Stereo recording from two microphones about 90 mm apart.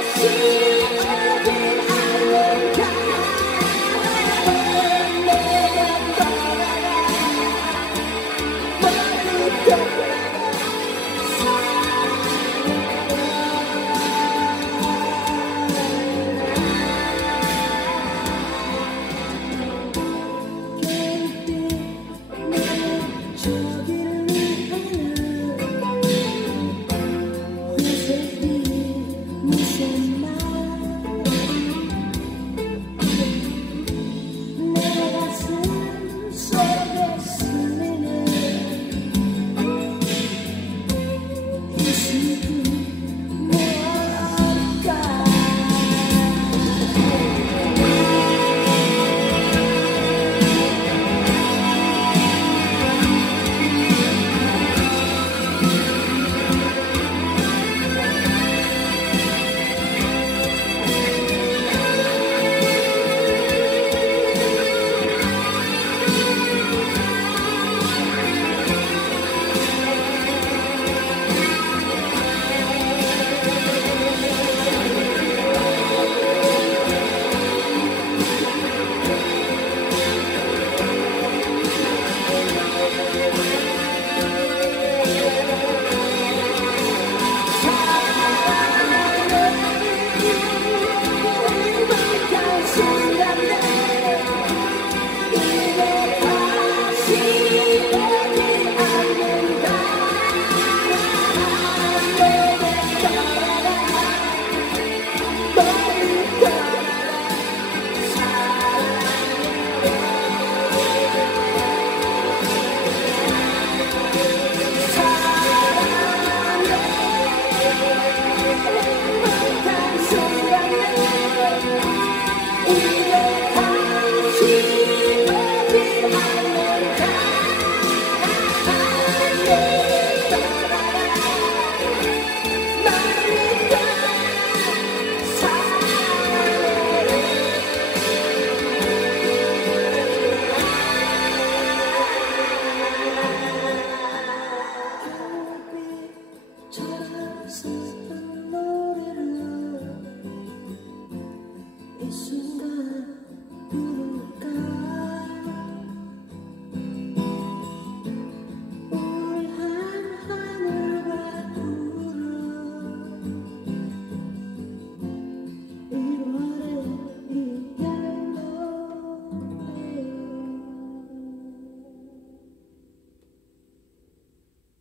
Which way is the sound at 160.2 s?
60° left (ahead or behind).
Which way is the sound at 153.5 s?
70° left (ahead or behind).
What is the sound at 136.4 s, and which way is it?
Music, 65° left (ahead or behind).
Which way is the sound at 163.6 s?
80° left.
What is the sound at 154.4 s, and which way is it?
Music, 65° left (ahead or behind).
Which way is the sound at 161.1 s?
80° left.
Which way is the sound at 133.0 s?
90° left.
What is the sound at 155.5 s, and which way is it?
Music, 50° left (ahead or behind).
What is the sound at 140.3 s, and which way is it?
Music, 75° left (ahead or behind).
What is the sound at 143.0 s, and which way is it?
Music, 90° left.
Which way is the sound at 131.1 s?
35° left (ahead or behind).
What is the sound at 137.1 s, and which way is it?
Music, 85° left.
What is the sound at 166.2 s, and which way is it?
Music, 70° left (ahead or behind).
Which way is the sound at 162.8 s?
50° left (ahead or behind).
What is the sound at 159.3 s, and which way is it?
Music, 75° left (ahead or behind).